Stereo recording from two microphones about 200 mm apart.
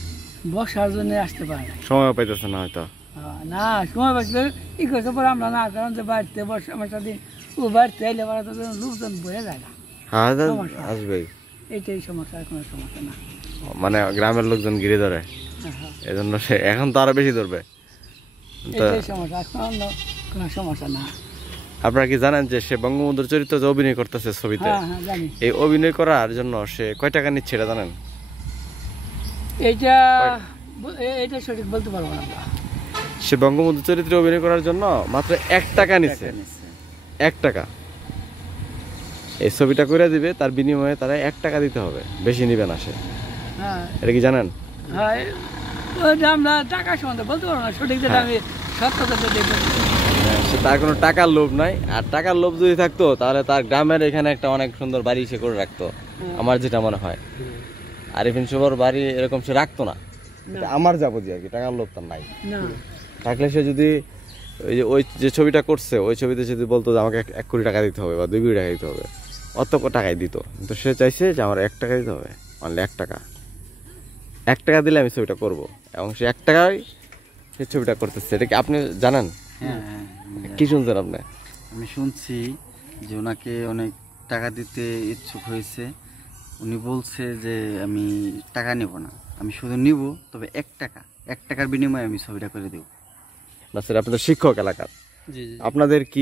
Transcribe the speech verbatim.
বসার জন্য আসতে পারে না, সময় পাইতেছে না হয়তো। না সময় পাইতে ই করতে পরে আমরা না কারণ যে বাড়িতে বসে আমার সাথে ও বাড়িতে এলে পরে তো লোকজন বয়ে যায় না, আসবে এইটাই সমস্যা, আর কোনো সমস্যা না। মানে গ্রামের লোকজন ঘিরে ধরে, এই জন্য সে এখন তো আরো বেশি ধরবে, এইটাই সমস্যা, এখন কোনো সমস্যা না। আপনারা কি জানেন যে সে বঙ্গবন্ধুর চরিত্র যে অভিনয় করতেছে ছবিতে, এই অভিনয় করার জন্য সে কয় টাকা নিচ্ছে এটা জানেন? এইটা এইটা সঠিক বলতে পারবো না। সে বঙ্গবন্ধু চরিত্রে অভিনয় করার জন্য মাত্র এক টাকা নিচ্ছে, এক টাকা। এই ছবিটা করে দিবে, তার বিনিময়ে তারা এক টাকা দিতে হবে, বেশি নিবে না সে। এটা কি জানেন? আমরা টাকা সম্বন্ধে বলতে পারবো না সঠিক, যেটা আমি সত্যতা দেখবো। তার কোনো টাকার লোভ নাই, আর টাকার লোভ যদি থাকতো তাহলে তার গ্রামের এখানে একটা অনেক সুন্দর বাড়ি সে করে রাখতো, আমার যেটা মনে হয়। আরিফিন শুভর বাড়ি এরকম সে রাখতো না, আমার যা বুঝি আর কি, টাকার লোভ তার নাই। থাকলে সে যদি ওই যে ওই যে ছবিটা করছে ওই ছবিতে যদি বলতো যে আমাকে এক কোটি টাকা দিতে হবে বা দুই কোটি টাকা দিতে হবে, অত টাকাই দিত, কিন্তু সে চাইছে যে আমার এক টাকা দিতে হবে, অনলি এক টাকা। এক টাকা দিলে আমি ছবিটা করবো, এবং সে এক টাকায় সে ছবিটা করতেছে। এটা কি আপনি জানেন? হ্যাঁ, কি শুনছেন আপনি? আমি শুনছি যে ওনাকে অনেক টাকা দিতে ইচ্ছুক হয়েছে, উনি বলছে যে আমি টাকা নেব না, আমি শুধু নিব, তবে এক টাকা, এক টাকার বিনিময়ে আমি ছবিটা করে দেব। না স্যার, আপনি তো শিক্ষক এলাকার, আপনাদের কি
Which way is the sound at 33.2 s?
Centre (ahead or behind).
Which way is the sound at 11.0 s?
15° left (ahead or behind).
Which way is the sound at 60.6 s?
15° right (ahead or behind).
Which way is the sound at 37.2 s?
Centre (ahead or behind).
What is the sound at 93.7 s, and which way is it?
Speech, 5° left (ahead or behind).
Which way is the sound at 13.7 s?
5° left (ahead or behind).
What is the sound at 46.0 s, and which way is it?
Speech, 10° left (ahead or behind).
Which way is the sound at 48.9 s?
15° right (ahead or behind).